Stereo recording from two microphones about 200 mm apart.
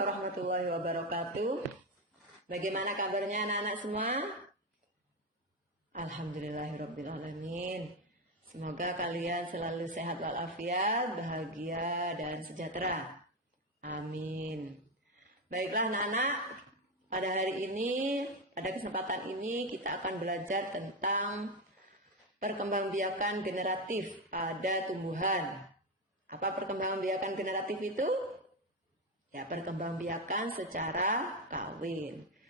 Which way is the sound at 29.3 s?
40° right (ahead or behind).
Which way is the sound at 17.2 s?
40° right (ahead or behind).